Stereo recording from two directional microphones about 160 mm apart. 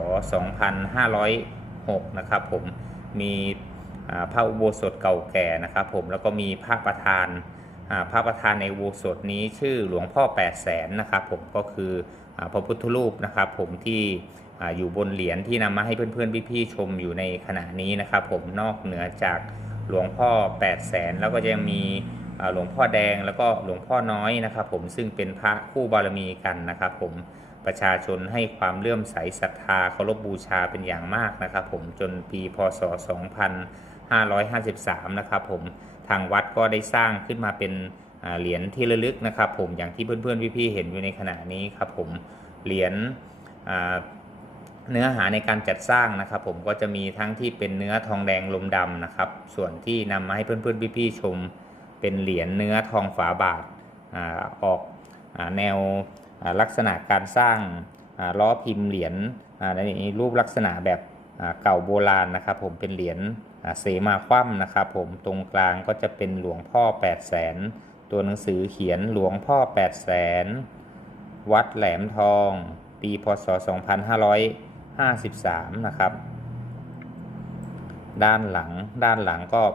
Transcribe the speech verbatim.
สองพันห้าร้อยหกนะครับผมมีพระอุโบสถเก่าแก่นะครับผมแล้วก็มีพระประธานพระประธานในอุโบสถนี้ชื่อหลวงพ่อแปดแสนนะครับผมก็คือพระพุทธรูปนะครับผมที่อยู่บนเหรียญที่นำมาให้เพื่อนๆพี่ๆชมอยู่ในขณะนี้นะครับผมนอกเหนือจากหลวงพ่อแปดแสนแล้วก็ยังมีหลวงพ่อแดงแล้วก็หลวงพ่อน้อยนะครับผมซึ่งเป็นพระคู่บารมีกันนะครับผมประชาชนให้ความเลื่อมใสศรัทธาเคารพบูชาเป็นอย่างมากนะครับผมจนปีพ.ศ. สองพันห้าร้อยห้าสิบสามนะครับผมทางวัดก็ได้สร้างขึ้นมาเป็นเหรียญที่ระลึกนะครับผมอย่างที่เพื่อนๆพี่ๆเห็นอยู่ในขณะนี้ครับผมเหรียญเนื้อหาในการจัดสร้างนะครับผมก็จะมีทั้งที่เป็นเนื้อทองแดงลมดำนะครับส่วนที่นำมาให้เพื่อนๆพี่ๆชมเป็นเหรียญเนื้อทองฝาบาทออกแนวลักษณะการสร้างล้อพิมพ์เหรียญในรูปลักษณะแบบเก่าโบราณนะครับผมเป็นเหรียญเสมาคว่ำนะครับผมตรงกลางก็จะเป็นหลวงพ่อแปดแสนตัวหนังสือเขียนหลวงพ่อแปดแสนวัดแหลมทองปีพ.ศ. สองพันห้าร้อยห้าสิบสามนะครับด้านหลังด้านหลังก็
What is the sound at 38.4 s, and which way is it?
Speech, 35° left (ahead or behind).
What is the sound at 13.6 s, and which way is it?
Speech, 35° left (ahead or behind).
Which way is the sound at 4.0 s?
Centre (ahead or behind).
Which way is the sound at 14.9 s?
Centre (ahead or behind).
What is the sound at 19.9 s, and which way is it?
A man's voice, centre (ahead or behind).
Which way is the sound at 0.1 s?
Centre (ahead or behind).